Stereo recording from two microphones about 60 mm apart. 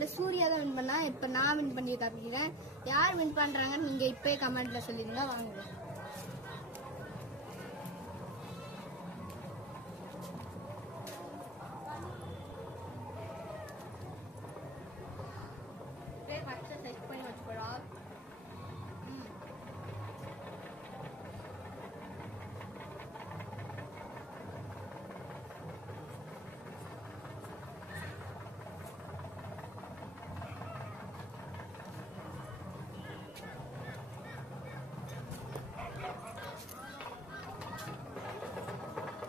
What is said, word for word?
சூர்யா தான் வின் பண்ணா. இப்போ நான் வின் பண்ணி காமிக்கிறேன். யார் வின் பண்றாங்கன்னு நீங்க இப்பயே கமெண்ட்ல சொல்லிருந்தா வாங்க. செக் பண்ணி வச்சுக்கோடா.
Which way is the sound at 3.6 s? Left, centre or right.
Left.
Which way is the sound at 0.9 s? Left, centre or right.
Left.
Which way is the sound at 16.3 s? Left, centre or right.
Left.